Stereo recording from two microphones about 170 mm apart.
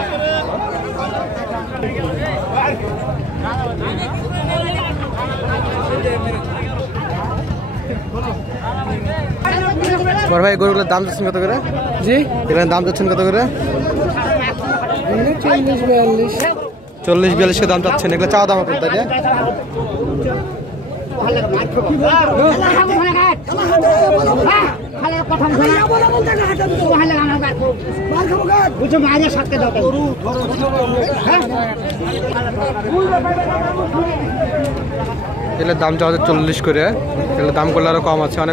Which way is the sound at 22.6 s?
45° left (ahead or behind).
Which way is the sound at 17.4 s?
5° right (ahead or behind).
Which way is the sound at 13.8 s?
60° left (ahead or behind).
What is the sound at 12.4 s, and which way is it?
Speech, 15° right (ahead or behind).